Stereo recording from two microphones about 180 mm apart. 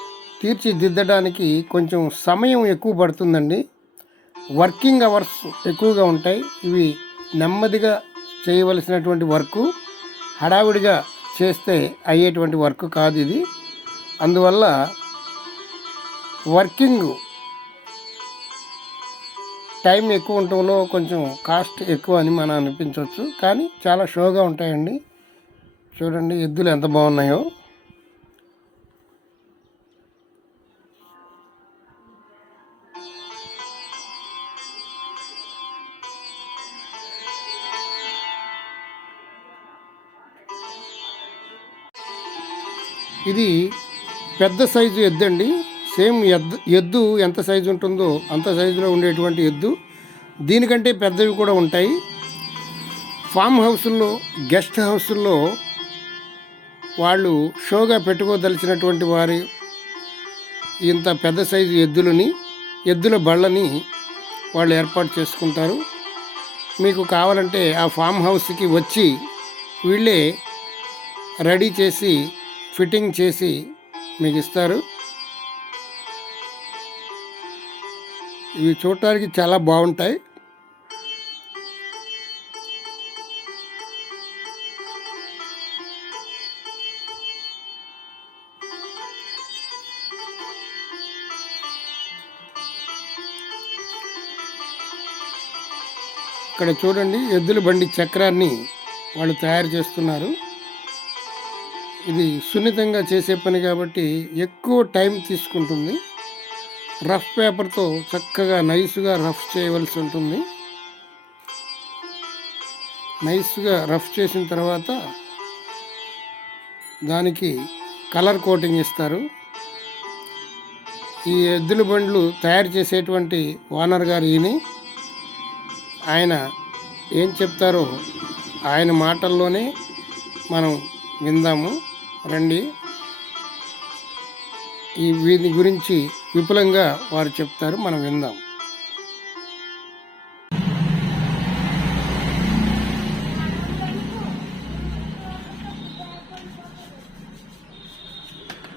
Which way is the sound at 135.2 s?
5° left (ahead or behind).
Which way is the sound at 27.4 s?
30° left (ahead or behind).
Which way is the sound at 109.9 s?
40° left (ahead or behind).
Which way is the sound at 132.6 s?
40° left (ahead or behind).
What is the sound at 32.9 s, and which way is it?
Sitar, 35° left (ahead or behind).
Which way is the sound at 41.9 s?
50° left (ahead or behind).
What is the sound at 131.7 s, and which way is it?
Music, 40° left (ahead or behind).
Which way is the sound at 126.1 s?
10° left (ahead or behind).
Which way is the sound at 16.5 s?
10° left (ahead or behind).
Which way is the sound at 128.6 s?
10° left (ahead or behind).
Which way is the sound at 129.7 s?
40° left (ahead or behind).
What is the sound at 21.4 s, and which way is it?
Speech, 10° left (ahead or behind).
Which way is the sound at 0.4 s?
10° left (ahead or behind).